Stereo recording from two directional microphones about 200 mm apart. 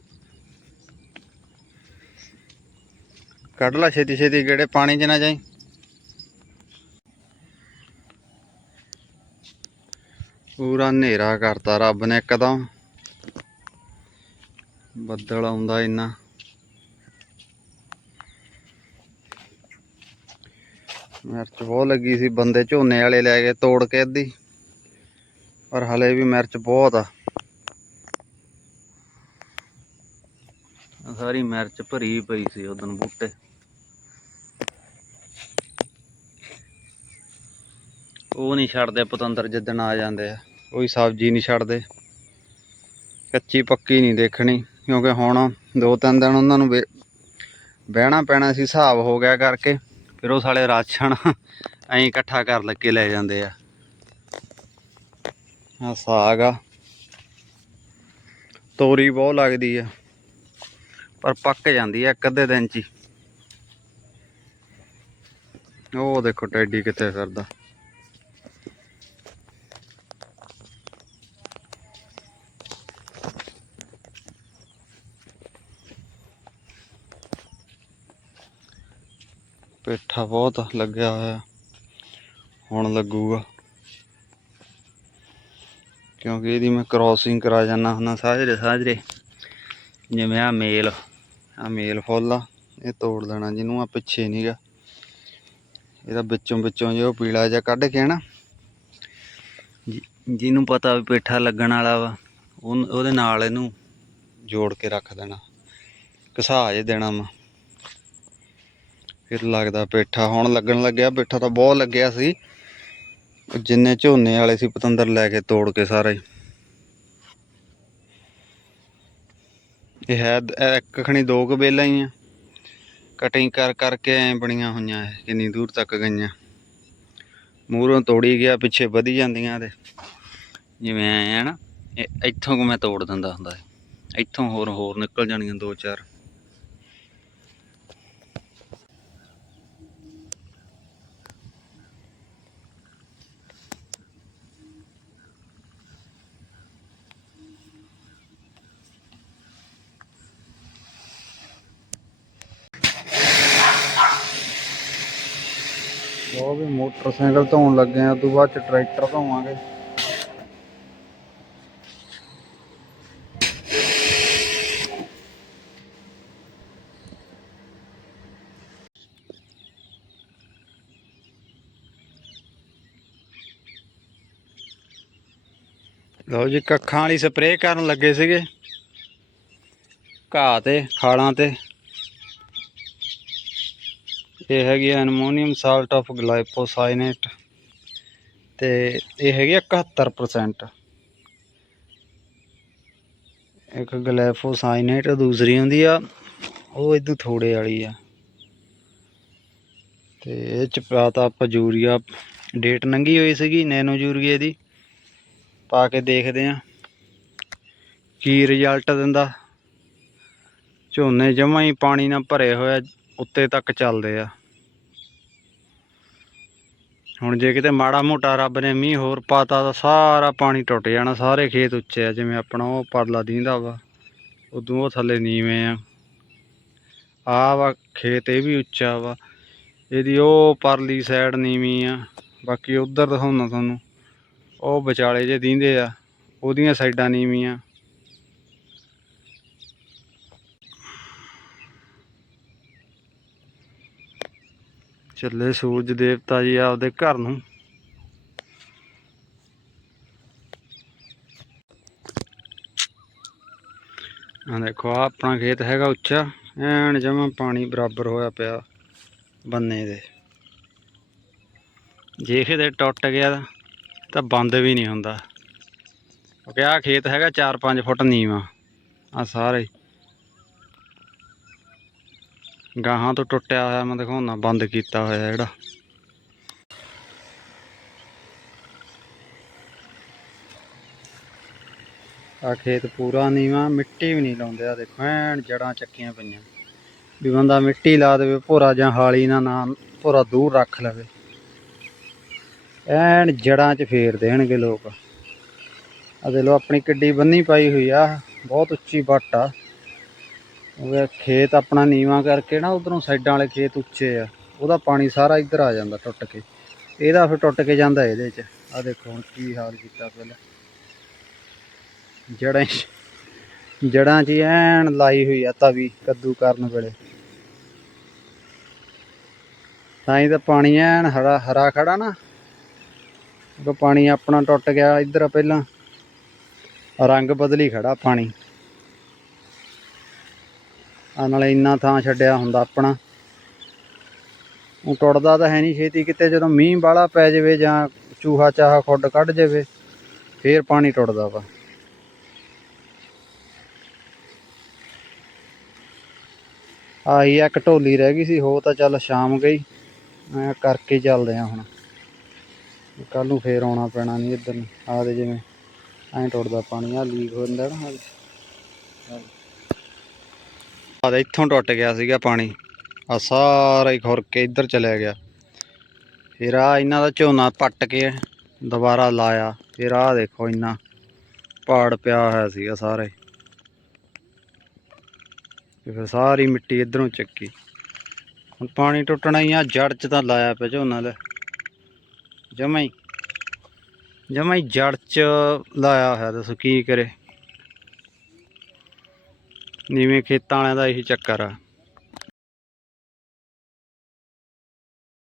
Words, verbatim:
कढ़ ला छेती छेती गेड़े पानी च ना जाए। पूरा नेरा करता रब ने एकदम, बदल आउंदा इन्ना। मिर्च बहुत लगी सी, बंदे झोने वाले लै गए तोड़ के अद्धी, पर हले भी मिर्च बहुत आ। सारी मिर्च भरी पई सी उदन बूटे। वो नहीं छड्डदे पतंदर, जिद्दन आ जाते हैं कोई सब्जी नहीं छड्डदे, कच्ची पक्की नहीं देखनी, क्योंकि हुण दो तीन दिन उन्होंने वे बहना पैना सी, हिसाब हो गया करके। फिर वो साले राशन ऐं इकट्ठा कर लगे ले जाते आ। साग आ, तोरी बहुत लगती है, पर पक जाती है एक अद्धे दिन च। वो देखो टेडी कित्थे फिरदा। पेठा बहुत लग्या होया, हुण लगूगा, क्योंकि यदि मैं क्रॉसिंग करा जाना हुंदा साजरे साजरे। जिवें आ मेल आ मेल फुल आ, ये तोड़ देना जिन्हों आ पिछे नहीं गा, ਇਹਦਾ ਵਿੱਚੋਂ ਵਿੱਚੋਂ जो पीला जिहा कढ़ के ना, ਜਿਹਨੂੰ पता भी पेठा लगन वाला वा ਉਹਦੇ ਨਾਲ ਇਹਨੂੰ जोड़ के रख देना, घसा जे देना वा, फिर लगदा पेठा। हुण लगन लग्या, पेठा तो बहुत लग्या सी, जिन्ने झोने वाले सी पतंदर लैके तोड़ के सारे। यह है एक खनी दो क बेलां ही आ, कटिंग कर करके ऐ बणियां होईयां, किन्नी दूर तक गईयां। मूहरों तोड़ी गया, पिछे वधी जांदियां ते जिवें ऐ है ना, इत्थों को मैं तोड़ दिंदा हुंदा, इत्थों होर होर निकल जाणियां दो चार। वो भी मोटरसाइकिल धोन लगे हैं, उस बाद ट्रैक्टर धोवांगे। लो जी कक्खां वाली स्प्रे करन लगे सीगे, घाह ते खालां ते। ये हैगी एलमोनीयम साल्ट ऑफ ग्लाइफोसाइनेट, ते ये हैगी इकहत्तर परसेंट। एक ग्लाइफोसाइनेट दूसरी होंदी आ, वो इदू थोड़े वाली आ। ते इह च पाता आपां यूरिया, डेट लंघी हुई सीगी नैनो यूरिया दी, पा के देखदे आ की रिजल्ट दिंदा। झोने जमा ही पानी नाल भरे होए उत्ते तक चलदे आ। ਹੁਣ ਜੇ ਕਿਤੇ ਮਾੜਾ ਮੋਟਾ ਰੱਬ ਨੇ ਮੀਂਹ ਹੋਰ ਪਾਤਾ ਤਾਂ ਸਾਰਾ ਪਾਣੀ ਟੁੱਟ ਜਾਣਾ। ਸਾਰੇ ਖੇਤ ਉੱਚੇ ਆ, ਜਿਵੇਂ ਆਪਣਾ ਉਹ ਪਰਲਾ ਦੀਂਦਾ ਵਾ, ਉਦੋਂ ਉਹ ਥੱਲੇ ਨੀਵੇਂ ਆ। ਆਹ ਵਾ ਖੇਤ, ਇਹ ਵੀ ਉੱਚਾ ਵਾ। ਇਹਦੀ ਉਹ ਪਰਲੀ ਸਾਈਡ ਨੀਵੀਂ ਆ। ਬਾਕੀ ਉੱਧਰ ਦਿਖਾਉਣਾ ਤੁਹਾਨੂੰ, ਉਹ ਵਿਚਾਲੇ ਜੇ ਦੀਂਦੇ ਆ, ਉਹਦੀਆਂ ਸਾਈਡਾਂ ਨੀਵੀਆਂ। ਚੱਲੇ ਸੂਰਜ ਦੇਵਤਾ ਜੀ ਆਪਦੇ ਘਰ ਨੂੰ। ਆ ਦੇਖੋ, ਆ ਆਪਣਾ ਖੇਤ ਹੈਗਾ ਉੱਚਾ, ਐਨ ਜਮਾਂ ਪਾਣੀ ਬਰਾਬਰ ਹੋਇਆ ਪਿਆ ਬੰਨੇ ਦੇ। ਜੇ ਕਿਤੇ ਟੁੱਟ ਗਿਆ ਤਾਂ ਬੰਦ ਵੀ ਨਹੀਂ ਹੁੰਦਾ, ਕਿਉਂਕਿ ਆਹ ਖੇਤ ਹੈਗਾ ਚਾਰ ਪੰਜ ਫੁੱਟ ਨੀਵਾਂ। ਆ ਸਾਰੇ ਗਾਹਾਂ ਤੋਂ ਟੁੱਟਿਆ ਹੋਇਆ, ਮੈਂ ਦਿਖਾਉਣਾ ਬੰਦ ਕੀਤਾ ਹੋਇਆ ਜਿਹੜਾ। ਆ ਖੇਤ ਪੂਰਾ ਨੀਵਾਂ, ਮਿੱਟੀ ਵੀ ਨਹੀਂ ਲਾਉਂਦੇ। ਆ ਦੇਖੋ ਐਨ ਜੜਾਂ ਚੱਕੀਆਂ ਪਈਆਂ, ਵੀ ਬੰਦਾ ਮਿੱਟੀ ਲਾ ਦੇਵੇ ਭੋਰਾ ਜਾਂ ਹਾਲੀ ਨਾ ਨਾ ਭੋਰਾ ਦੂਰ ਰੱਖ ਲਵੇ। ਐਨ ਜੜਾਂ 'ਚ ਫੇਰ ਦੇਣਗੇ ਲੋਕ। ਆ ਦੇਖ ਲਓ ਆਪਣੀ ਕਿੱਡੀ ਬੰਨੀ ਪਾਈ ਹੋਈ ਆ, ਬਹੁਤ ਉੱਚੀ ਵੱਟ ਆ। ਖੇਤ ਆਪਣਾ ਨੀਵਾਂ ਕਰਕੇ ਨਾ, ਉਧਰੋਂ ਸਾਈਡਾਂ ਵਾਲੇ ਖੇਤ ਉੱਚੇ ਆ, ਉਹਦਾ ਪਾਣੀ ਸਾਰਾ ਇੱਧਰ ਆ ਜਾਂਦਾ ਟੁੱਟ ਕੇ। ਇਹਦਾ ਫਿਰ ਟੁੱਟ ਕੇ ਜਾਂਦਾ ਇਹਦੇ 'ਚ। ਆ ਦੇਖੋ ਹੁਣ ਕੀ ਹਾਲ ਕੀਤਾ ਪਹਿਲਾਂ, ਜੜਾਂ ਜੜਾਂ 'ਚ ਐਨ ਲਾਈ ਹੋਈ ਆ ਤਵੀ ਕੱਦੂ ਕਰਨ ਵੇਲੇ। ਤਾਂ ਹੀ ਤਾਂ ਪਾਣੀ ਐਨ ਹਰਾ ਹਰਾ ਖੜਾ ਨਾ। ਜਦੋਂ ਪਾਣੀ ਆਪਣਾ ਟੁੱਟ ਗਿਆ ਇੱਧਰ, ਪਹਿਲਾਂ ਰੰਗ ਬਦਲੀ ਖੜਾ ਪਾਣੀ। ਆ ਨਾਲੇ ਇੰਨਾ ਥਾਂ ਛੱਡਿਆ ਹੁੰਦਾ ਆਪਣਾ, ਉਹ ਟੁੱਟਦਾ ਤਾਂ ਹੈ ਨਹੀਂ ਛੇਤੀ ਕਿਤੇ। ਜਦੋਂ ਮੀਂਹ ਬਾਹਲਾ ਪੈ ਜਾਵੇ ਜਾਂ ਚੂਹਾ ਚਾਹਾ ਖੁੱਡ ਕੱਢ ਜਾਵੇ, ਫੇਰ ਪਾਣੀ ਟੁੱਟਦਾ ਵਾ। ਆਹੀ ਇੱਕ ਢੋਲੀ ਰਹਿ ਗਈ ਸੀ, ਹੋ ਤਾਂ ਚੱਲ ਸ਼ਾਮ ਗਈ, ਮੈਂ ਕਰਕੇ ਚੱਲਦੇ ਹਾਂ ਹੁਣ। ਕੱਲ ਨੂੰ ਫੇਰ ਆਉਣਾ ਪੈਣਾ ਨਹੀਂ ਇੱਧਰ ਨੂੰ। ਆਹ ਦੇ ਜਿਵੇਂ ਐਂ ਟੁੱਟਦਾ ਪਾਣੀ, ਆ ਲੀਕ ਹੋ ਜਾਂਦਾ ਨਾ। ਆ ਇੱਥੋਂ ਟੁੱਟ ਗਿਆ ਸੀਗਾ ਪਾਣੀ, ਆ ਸਾਰਾ ਹੀ ਖੁਰ ਕੇ ਇੱਧਰ ਚਲਿਆ ਗਿਆ। ਫਿਰ ਆ ਇਹਨਾਂ ਦਾ ਝੋਨਾ ਪੱਟ ਕੇ ਦੁਬਾਰਾ ਲਾਇਆ। ਫਿਰ ਆਹ ਦੇਖੋ ਇੰਨਾ ਪਾੜ ਪਿਆ ਹੋਇਆ ਸੀਗਾ ਸਾਰੇ, ਫਿਰ ਸਾਰੀ ਮਿੱਟੀ ਇੱਧਰੋਂ ਚੱਕੀ। ਹੁਣ ਪਾਣੀ ਟੁੱਟਣਾ ਹੀ ਆ, ਜੜ 'ਚ ਤਾਂ ਲਾਇਆ ਪਿਆ ਝੋਨਾ। ਲੈ ਜਮਾਂ ਹੀ ਜਮਾਂ ਹੀ ਜੜ 'ਚ ਲਾਇਆ ਹੋਇਆ, ਦੱਸੋ ਕੀ ਕਰੇ। ਨੀਵੇਂ ਖੇਤਾਂ ਵਾਲਿਆਂ ਦਾ ਇਹੀ ਚੱਕਰ ਆ।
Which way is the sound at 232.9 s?
5° right (ahead or behind).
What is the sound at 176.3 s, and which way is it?
Speech, centre (ahead or behind).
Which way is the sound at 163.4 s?
45° right (ahead or behind).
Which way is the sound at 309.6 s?
15° left (ahead or behind).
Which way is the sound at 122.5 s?
5° right (ahead or behind).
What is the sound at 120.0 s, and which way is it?
Speech, 10° right (ahead or behind).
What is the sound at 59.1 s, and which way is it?
Speech, 10° left (ahead or behind).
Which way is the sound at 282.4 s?
5° right (ahead or behind).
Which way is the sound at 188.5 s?
10° right (ahead or behind).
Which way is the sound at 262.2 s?
5° right (ahead or behind).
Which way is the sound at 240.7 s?
10° right (ahead or behind).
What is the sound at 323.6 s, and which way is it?
Speech, centre (ahead or behind).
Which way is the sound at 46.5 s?
25° right (ahead or behind).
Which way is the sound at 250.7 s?
50° left (ahead or behind).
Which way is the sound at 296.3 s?
10° right (ahead or behind).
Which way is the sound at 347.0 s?
5° right (ahead or behind).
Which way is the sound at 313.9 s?
10° right (ahead or behind).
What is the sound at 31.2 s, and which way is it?
Speech, 10° right (ahead or behind).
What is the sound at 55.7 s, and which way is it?
Speech, 15° right (ahead or behind).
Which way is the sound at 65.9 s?
5° right (ahead or behind).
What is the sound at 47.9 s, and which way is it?
Speech, 20° right (ahead or behind).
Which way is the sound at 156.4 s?
15° right (ahead or behind).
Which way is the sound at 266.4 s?
5° right (ahead or behind).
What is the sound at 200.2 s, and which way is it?
Speech, 20° right (ahead or behind).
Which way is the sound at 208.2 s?
10° right (ahead or behind).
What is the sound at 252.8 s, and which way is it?
Owl, 15° right (ahead or behind).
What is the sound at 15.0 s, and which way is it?
Speech, 5° right (ahead or behind).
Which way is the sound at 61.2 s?
10° right (ahead or behind).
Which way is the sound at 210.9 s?
15° right (ahead or behind).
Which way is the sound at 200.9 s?
10° right (ahead or behind).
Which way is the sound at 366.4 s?
5° right (ahead or behind).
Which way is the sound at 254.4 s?
10° right (ahead or behind).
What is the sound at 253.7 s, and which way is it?
Frog, 30° right (ahead or behind).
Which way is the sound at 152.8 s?
25° right (ahead or behind).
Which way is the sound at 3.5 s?
10° right (ahead or behind).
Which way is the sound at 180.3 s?
10° right (ahead or behind).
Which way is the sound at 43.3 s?
10° right (ahead or behind).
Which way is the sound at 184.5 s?
Centre (ahead or behind).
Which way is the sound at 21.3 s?
10° right (ahead or behind).